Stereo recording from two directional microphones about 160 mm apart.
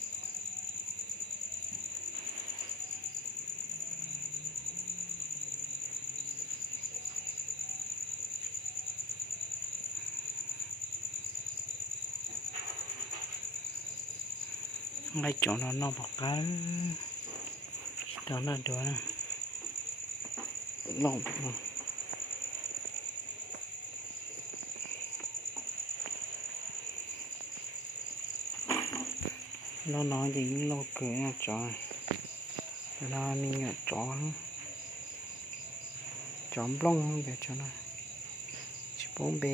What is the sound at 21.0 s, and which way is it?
Speech, 20° left (ahead or behind).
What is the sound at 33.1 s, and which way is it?
Cricket, 5° left (ahead or behind).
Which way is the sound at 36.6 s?
5° left (ahead or behind).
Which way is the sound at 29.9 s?
20° left (ahead or behind).